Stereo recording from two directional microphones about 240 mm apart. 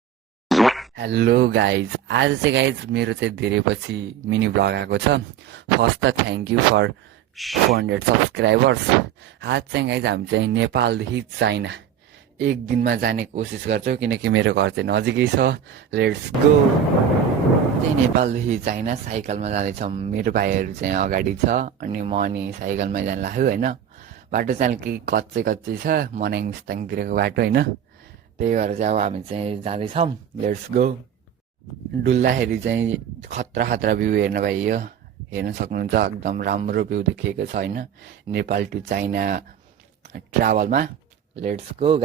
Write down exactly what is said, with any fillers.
Hello guys, आज चाहिँ guys मेरो चाहिँ धेरै पछि मिनी ब्लग आएको छ। फर्स्ट त thank you for four hundred subscribers. आज चाहिँ गाइज हामी चाहिँ नेपालदेखि चाइना एक दिनमा जाने कोसिस गर्छौँ, किनकि मेरो घर चाहिँ नजिकै छ। Let's go. चाहिँ नेपालदेखि चाइना साइकलमा जाँदैछौँ। मेरो भाइहरू चाहिँ अगाडि छ अनि म अनि साइकलमा जानु लाग्यो होइन। बाटो चाहिँ अलिक कच्चै कच्चै छ, मनाङ मुस्ताङतिरको बाटो होइन। त्यही भएर चाहिँ अब हामी चाहिँ जाँदैछौँ। Let's go. डुल्दाखेरि चाहिँ खतरा खतरा भ्यू हेर्न पाइयो, हेर्न सक्नुहुन्छ। एकदम राम्रो भ्यू देखिएको छ होइन Nepal to China ट्राभलमा। Let's go.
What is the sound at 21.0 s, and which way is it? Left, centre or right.
Speech, right.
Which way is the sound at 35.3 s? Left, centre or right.
Right.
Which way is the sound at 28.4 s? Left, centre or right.
Right.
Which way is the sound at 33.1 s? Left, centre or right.
Right.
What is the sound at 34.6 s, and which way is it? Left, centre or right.
Speech, right.